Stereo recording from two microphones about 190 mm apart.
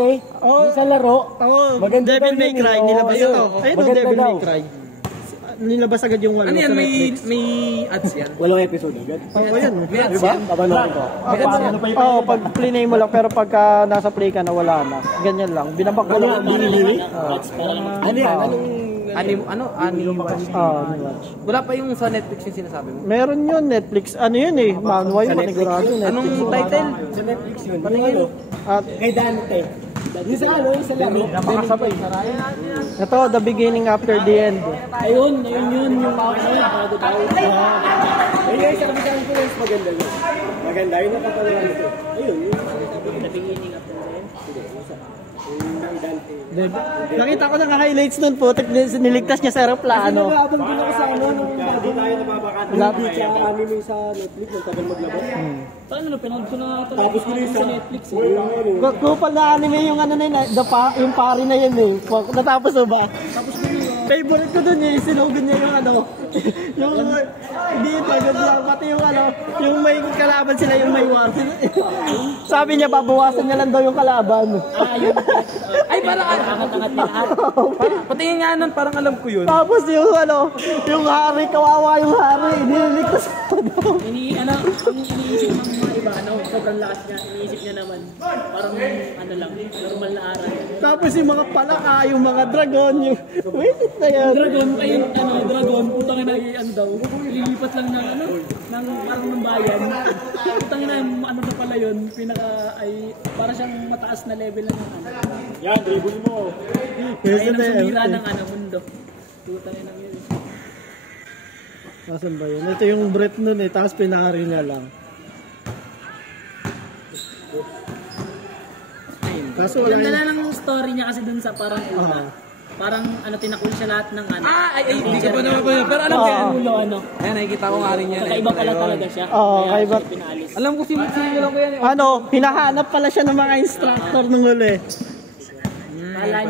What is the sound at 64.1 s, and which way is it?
A man's voice, 60° right (ahead or behind).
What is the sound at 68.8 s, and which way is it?
A man's voice, 60° right (ahead or behind).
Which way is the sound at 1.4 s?
65° right (ahead or behind).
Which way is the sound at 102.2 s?
70° right (ahead or behind).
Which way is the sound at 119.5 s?
70° right (ahead or behind).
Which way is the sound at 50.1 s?
25° right (ahead or behind).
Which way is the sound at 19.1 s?
10° right (ahead or behind).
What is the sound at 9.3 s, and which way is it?
Speech, 75° right (ahead or behind).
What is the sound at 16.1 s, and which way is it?
Speech, 25° right (ahead or behind).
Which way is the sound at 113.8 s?
75° right (ahead or behind).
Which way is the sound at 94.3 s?
55° right (ahead or behind).